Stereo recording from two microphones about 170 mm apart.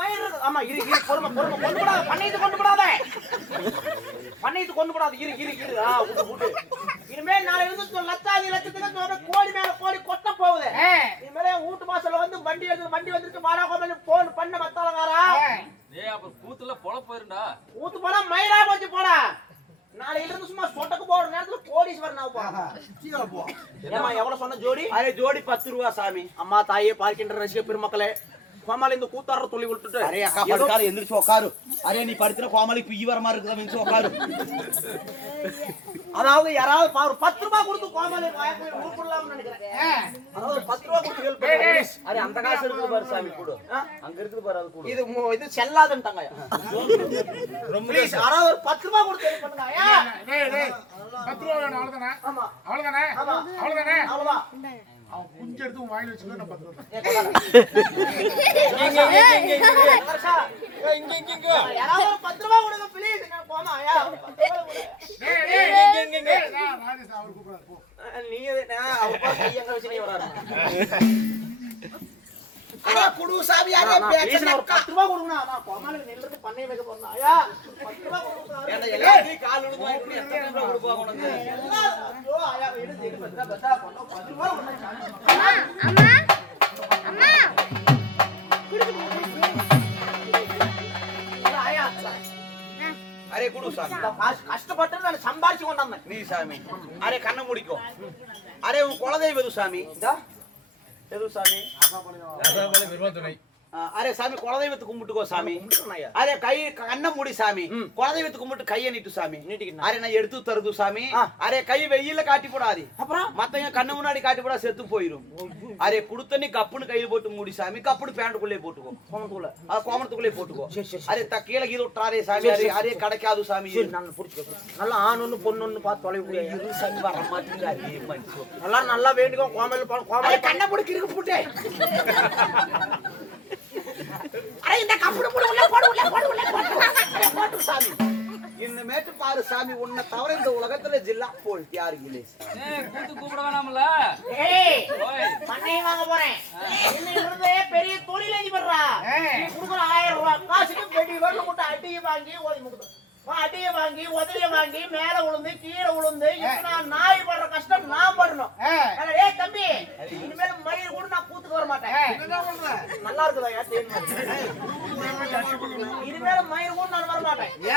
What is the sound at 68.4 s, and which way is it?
Speech, 15° left (ahead or behind).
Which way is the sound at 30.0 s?
5° right (ahead or behind).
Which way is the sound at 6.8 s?
10° left (ahead or behind).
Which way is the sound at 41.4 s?
5° left (ahead or behind).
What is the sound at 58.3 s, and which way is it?
Speech, 50° left (ahead or behind).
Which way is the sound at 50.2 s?
Centre (ahead or behind).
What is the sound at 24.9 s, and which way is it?
A man's voice, 10° right (ahead or behind).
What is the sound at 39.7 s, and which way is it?
Speech, 25° left (ahead or behind).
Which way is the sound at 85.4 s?
65° left (ahead or behind).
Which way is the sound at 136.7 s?
10° left (ahead or behind).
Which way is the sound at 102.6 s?
90° left.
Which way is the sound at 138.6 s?
20° right (ahead or behind).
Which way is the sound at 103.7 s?
10° right (ahead or behind).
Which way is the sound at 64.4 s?
Centre (ahead or behind).